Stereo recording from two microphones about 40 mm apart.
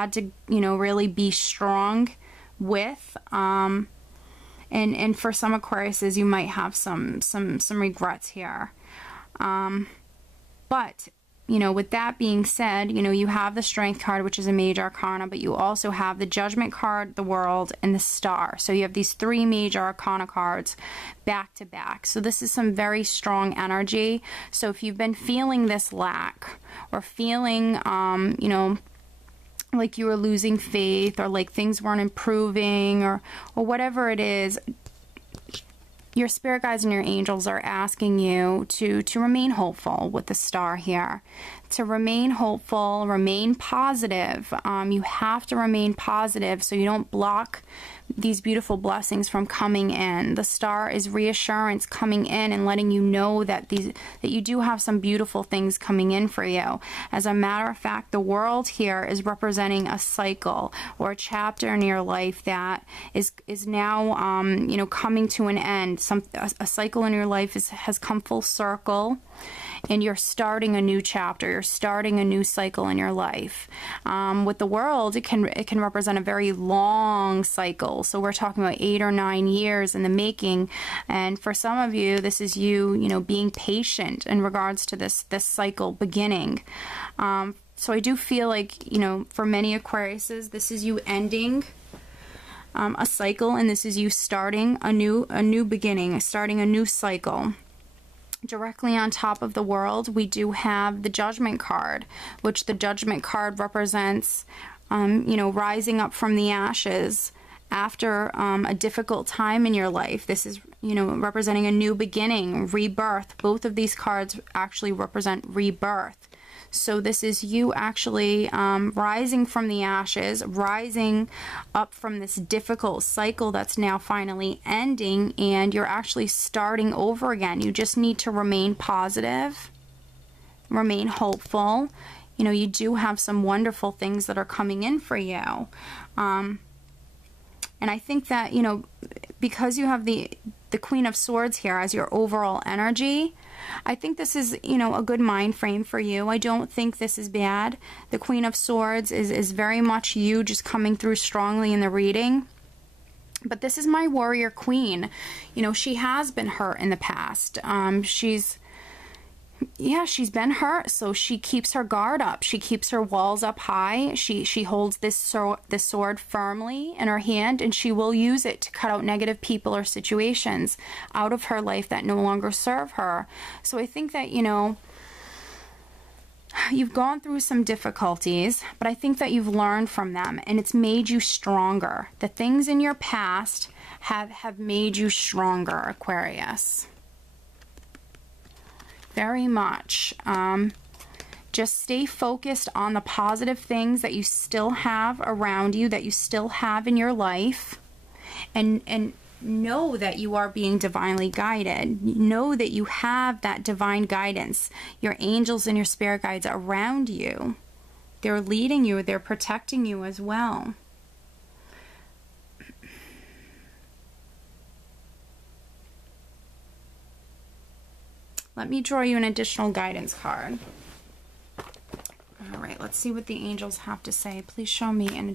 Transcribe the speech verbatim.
had to, you know, really be strong with. Um, and, and for some Aquariuses, you might have some, some, some regrets here. Um, but, you know, with that being said, you know, you have the Strength card, which is a major arcana, but you also have the Judgment card, the World, and the Star. So you have these three major arcana cards back to back. So this is some very strong energy. So if you've been feeling this lack or feeling, um, you know, like you were losing faith or like things weren't improving or, or whatever it is, your spirit guides and your angels are asking you to, to remain hopeful with the Star here. To remain hopeful, remain positive. Um, you have to remain positive so you don't block these beautiful blessings from coming in. The Star is reassurance coming in and letting you know that these that you do have some beautiful things coming in for you. As a matter of fact, the World here is representing a cycle or a chapter in your life that is is now um, you know, coming to an end. Some a, a cycle in your life is, has come full circle. And you're starting a new chapter. You're starting a new cycle in your life. Um, with the World, it can it can represent a very long cycle. So we're talking about eight or nine years in the making. And for some of you, this is you, you know, being patient in regards to this this cycle beginning. Um, so I do feel like, you know, for many Aquariuses, this is you ending um, a cycle, and this is you starting a new a new beginning, starting a new cycle. Directly on top of the World, we do have the Judgment card, which the Judgment card represents, um, you know, rising up from the ashes after um, a difficult time in your life. This is, you know, representing a new beginning, rebirth. Both of these cards actually represent rebirth. So this is you actually um, rising from the ashes, rising up from this difficult cycle that's now finally ending, and you're actually starting over again. You just need to remain positive, remain hopeful. You know, you do have some wonderful things that are coming in for you. Um, and I think that, you know, because you have the the Queen of Swords here as your overall energy, I think this is, you know, a good mind frame for you. I don't think this is bad. The Queen of Swords is, is very much you just coming through strongly in the reading. But this is my warrior queen. You know, she has been hurt in the past. Um, she's, yeah, she's been hurt, so she keeps her guard up. She keeps her walls up high. She she holds this sword, this sword firmly in her hand, and she will use it to cut out negative people or situations out of her life that no longer serve her. So I think that, you know, you've gone through some difficulties, but I think that you've learned from them, and it's made you stronger. The things in your past have, have made you stronger, Aquarius. Very much. Um, just stay focused on the positive things that you still have around you, that you still have in your life, and and know that you are being divinely guided. Know that you have that divine guidance. Your angels and your spirit guides around you. They're leading you. They're protecting you as well. Let me draw you an additional guidance card. All right, let's see what the angels have to say. Please show me an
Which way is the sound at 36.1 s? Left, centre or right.
Right.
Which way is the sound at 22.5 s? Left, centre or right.
Right.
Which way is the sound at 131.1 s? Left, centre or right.
Centre.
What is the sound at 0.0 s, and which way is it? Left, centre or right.
Speech, right.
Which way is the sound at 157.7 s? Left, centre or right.
Right.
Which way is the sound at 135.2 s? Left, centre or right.
Centre.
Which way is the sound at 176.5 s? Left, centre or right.
Right.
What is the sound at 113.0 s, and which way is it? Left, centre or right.
Speech, centre.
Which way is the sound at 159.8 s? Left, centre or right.
Right.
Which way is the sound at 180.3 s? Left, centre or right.
Centre.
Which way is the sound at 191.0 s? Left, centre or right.
Centre.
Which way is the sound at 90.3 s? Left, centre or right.
Centre.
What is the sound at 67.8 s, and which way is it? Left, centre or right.
Speech, right.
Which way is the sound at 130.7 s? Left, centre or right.
Centre.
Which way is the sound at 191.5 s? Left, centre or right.
Right.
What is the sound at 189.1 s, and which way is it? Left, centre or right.
Speech, centre.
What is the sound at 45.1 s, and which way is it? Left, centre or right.
Speech, right.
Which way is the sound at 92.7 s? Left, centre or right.
Centre.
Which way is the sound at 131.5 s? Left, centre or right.
Right.